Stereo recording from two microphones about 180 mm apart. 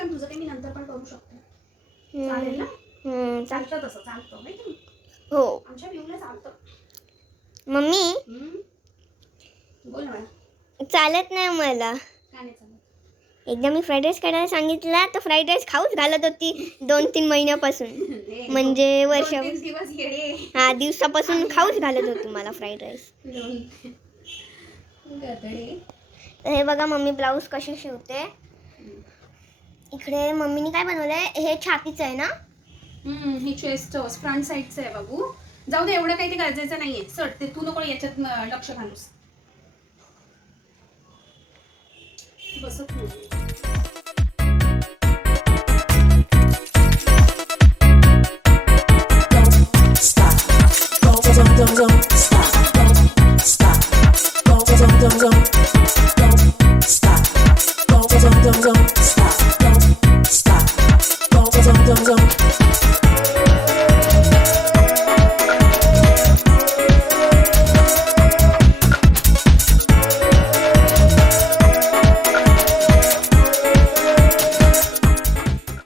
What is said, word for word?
तुझं काही मी नंतर पण करू शकते. चालेल ना? चालतं तसं, चालतं नाही की? हो, आमच्या पिऊला चालतं. मम्मी बोल ना. चालत नाही मला. का नाही चालत? एकदा मी फ्राईड राईस करायला सांगितला तर फ्राईड राईस खाऊच घालत होती दोन तीन महिन्यापासून. म्हणजे वर्ष हा दिवसापासून खाऊच घालत होती मला फ्राईड राईस. हे बघा मम्मी ब्लाऊज कशी शिवते. इकडे मम्मीने काय बनवलंय, हे छातीचं आहे ना? ही चेस्ट फ्रंट साईडचं आहे बाबू. जाऊ दे, एवढं काही ते गरजेचं नाहीये. सर ते तू नको याच्यात लक्ष घालूस. बसत नाही.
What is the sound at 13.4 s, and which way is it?
Speech, centre (ahead or behind).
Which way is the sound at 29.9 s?
5° left (ahead or behind).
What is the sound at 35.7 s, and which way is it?
A woman's voice, 15° left (ahead or behind).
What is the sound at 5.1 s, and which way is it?
Speech, centre (ahead or behind).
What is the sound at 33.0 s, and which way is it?
A woman's voice, 35° right (ahead or behind).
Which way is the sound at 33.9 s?
15° right (ahead or behind).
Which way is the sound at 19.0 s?
Centre (ahead or behind).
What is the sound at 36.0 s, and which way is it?
A woman's voice, centre (ahead or behind).